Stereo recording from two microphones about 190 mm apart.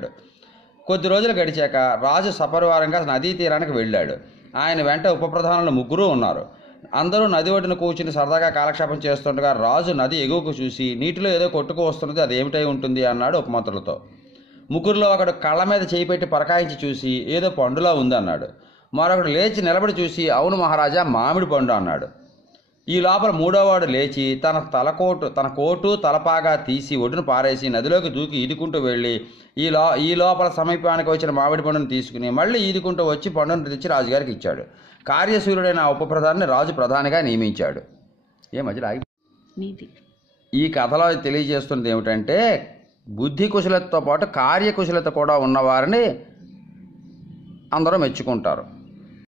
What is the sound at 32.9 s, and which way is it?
A man's voice, 30° left (ahead or behind).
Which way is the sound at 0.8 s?
30° left (ahead or behind).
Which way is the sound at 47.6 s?
15° left (ahead or behind).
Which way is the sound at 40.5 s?
15° left (ahead or behind).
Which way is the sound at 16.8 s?
30° left (ahead or behind).